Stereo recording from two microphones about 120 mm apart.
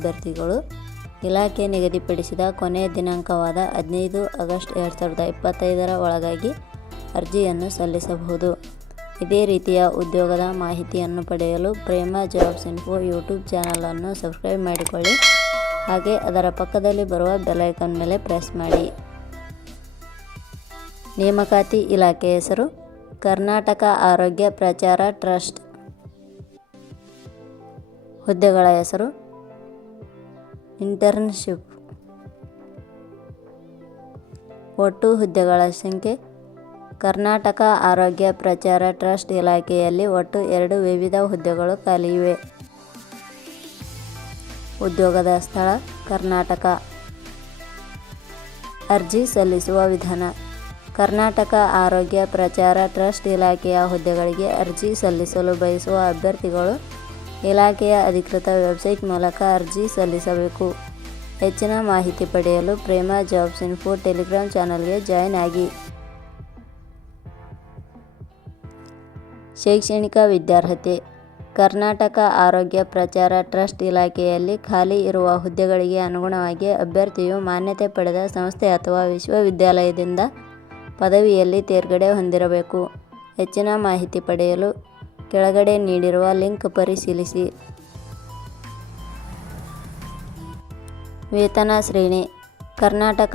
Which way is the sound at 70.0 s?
45° left (ahead or behind).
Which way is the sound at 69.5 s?
50° left (ahead or behind).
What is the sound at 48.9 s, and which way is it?
A woman's voice, 50° left (ahead or behind).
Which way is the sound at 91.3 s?
60° left (ahead or behind).